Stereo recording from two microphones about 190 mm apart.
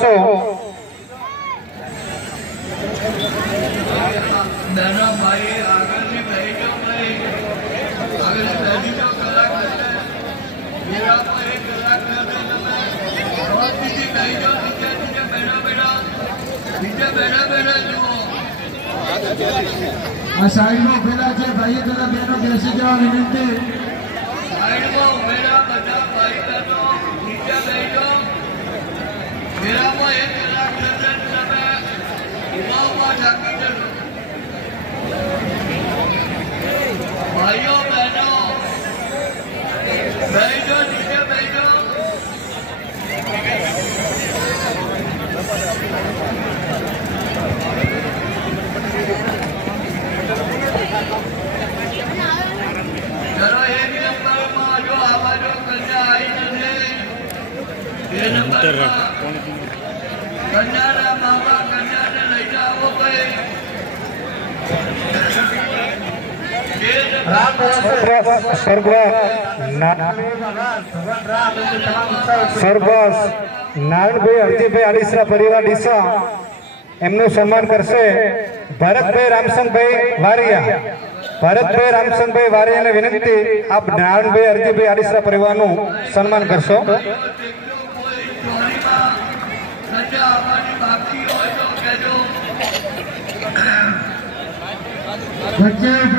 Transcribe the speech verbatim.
Side માં પેલા છે ભાઈ પેલા બેનો બેસી જવા વિનંતી. સાઈડ માં ઉમેરા બધા ભાઈ બહેનો નીચે બેઠો. મેળામાં એક કલાક નજર તમે ઉભા ઉભા ઢાંકી જશો. ભાઈઓ બહેનો બેઠો નીચે બેઠો. ચલો એક નંબરમાં જો આવાજો કન્યા આવી જશે. બે નંબરમાં કન્યાના મામા કન્યાને લઈને આવો ભાઈ. રામ સરબસ નારાયણભાઈ હરજીભાઈ આલીસરા પરિવાર ડીસા એમનું સન્માન કરશે ભરતભાઈ રામસંગભાઈ વારિયા. ભરતભાઈ રામસંગભાઈ વારિયાને વિનંતી આપ નારાયણભાઈ હરજીભાઈ આલીસરા પરિવારનું સન્માન કરશો.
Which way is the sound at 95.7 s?
70° left (ahead or behind).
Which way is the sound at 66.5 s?
65° left (ahead or behind).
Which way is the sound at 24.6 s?
70° left (ahead or behind).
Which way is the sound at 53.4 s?
70° left (ahead or behind).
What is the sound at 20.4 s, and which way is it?
A man's voice, 65° left (ahead or behind).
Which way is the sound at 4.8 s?
65° left (ahead or behind).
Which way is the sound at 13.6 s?
60° left (ahead or behind).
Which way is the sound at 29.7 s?
70° left (ahead or behind).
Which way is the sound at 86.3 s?
75° left (ahead or behind).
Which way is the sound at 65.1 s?
40° left (ahead or behind).